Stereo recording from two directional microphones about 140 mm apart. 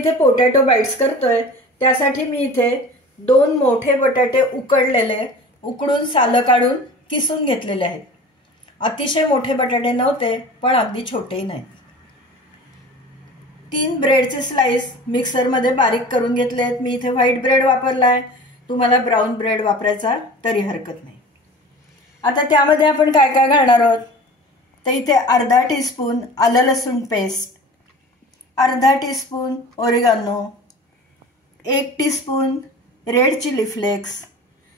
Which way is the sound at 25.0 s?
30° left (ahead or behind).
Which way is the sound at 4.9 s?
40° left (ahead or behind).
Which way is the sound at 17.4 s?
35° left (ahead or behind).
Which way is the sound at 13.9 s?
35° left (ahead or behind).